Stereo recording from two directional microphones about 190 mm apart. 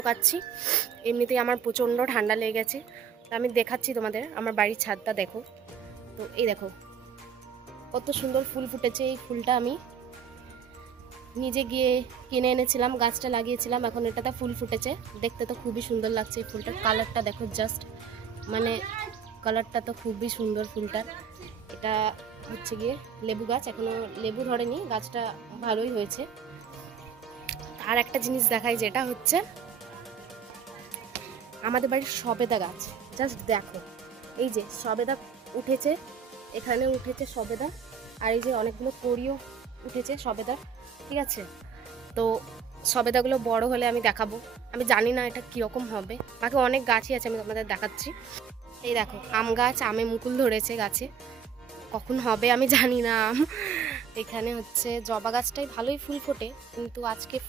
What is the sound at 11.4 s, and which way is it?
A woman's voice, 25° right (ahead or behind).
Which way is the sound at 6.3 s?
35° right (ahead or behind).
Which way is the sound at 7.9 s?
30° right (ahead or behind).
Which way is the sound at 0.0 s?
5° left (ahead or behind).